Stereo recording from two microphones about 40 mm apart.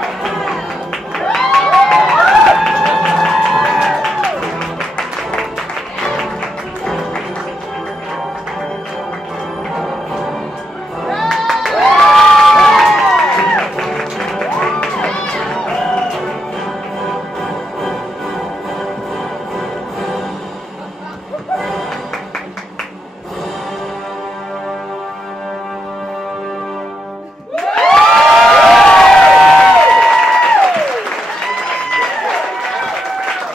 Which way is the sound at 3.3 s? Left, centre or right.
Centre.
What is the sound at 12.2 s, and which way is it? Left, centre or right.
Music, centre.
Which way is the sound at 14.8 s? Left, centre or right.
Left.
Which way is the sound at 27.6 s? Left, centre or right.
Centre.